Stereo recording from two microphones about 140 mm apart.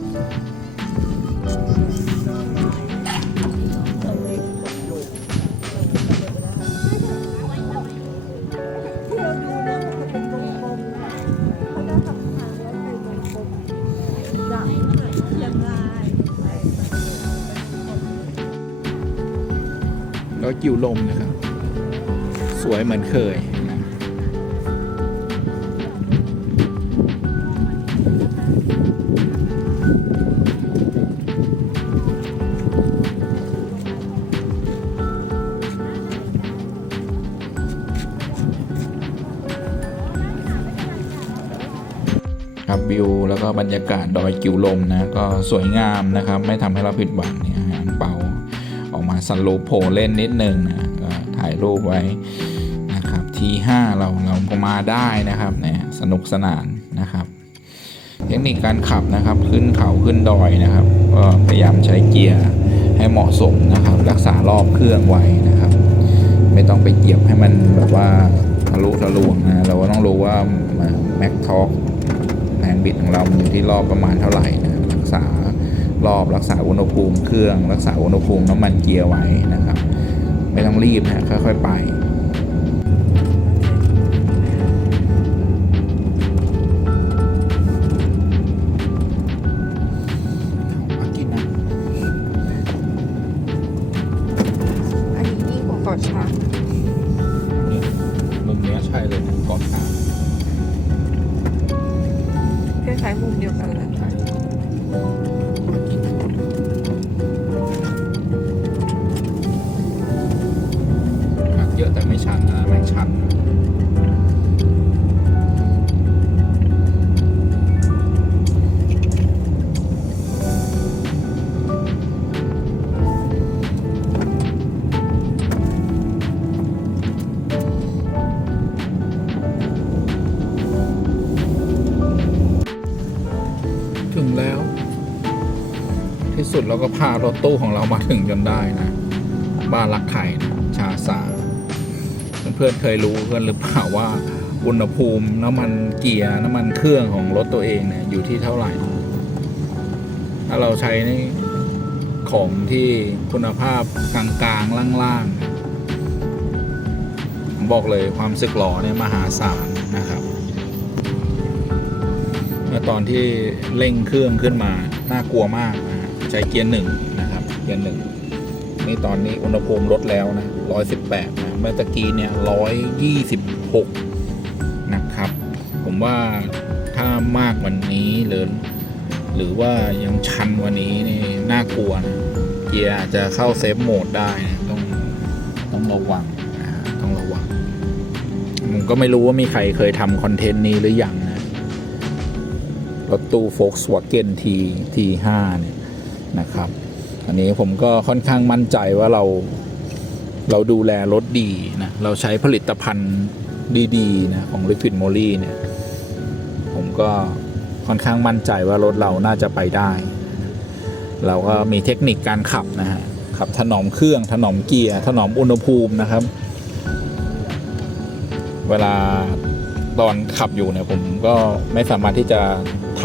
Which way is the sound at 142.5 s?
Centre (ahead or behind).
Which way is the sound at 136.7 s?
10° right (ahead or behind).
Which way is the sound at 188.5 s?
5° right (ahead or behind).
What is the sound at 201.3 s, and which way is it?
Speech, centre (ahead or behind).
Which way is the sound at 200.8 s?
20° right (ahead or behind).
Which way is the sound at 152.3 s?
20° right (ahead or behind).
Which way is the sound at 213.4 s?
25° right (ahead or behind).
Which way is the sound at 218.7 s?
5° right (ahead or behind).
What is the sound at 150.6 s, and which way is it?
Speech, 20° right (ahead or behind).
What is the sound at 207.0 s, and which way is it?
A man's voice, 10° right (ahead or behind).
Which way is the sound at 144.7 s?
20° right (ahead or behind).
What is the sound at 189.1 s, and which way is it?
Speech, 20° right (ahead or behind).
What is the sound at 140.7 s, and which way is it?
Mechanisms, centre (ahead or behind).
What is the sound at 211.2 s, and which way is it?
A man's voice, 20° right (ahead or behind).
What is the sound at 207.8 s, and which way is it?
Speech, 25° right (ahead or behind).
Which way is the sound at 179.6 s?
30° right (ahead or behind).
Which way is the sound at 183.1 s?
20° right (ahead or behind).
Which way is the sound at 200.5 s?
30° right (ahead or behind).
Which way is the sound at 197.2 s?
30° right (ahead or behind).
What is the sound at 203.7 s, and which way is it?
A man's voice, 25° right (ahead or behind).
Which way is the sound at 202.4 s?
10° right (ahead or behind).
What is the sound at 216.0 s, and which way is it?
Speech, 5° right (ahead or behind).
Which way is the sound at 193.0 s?
15° right (ahead or behind).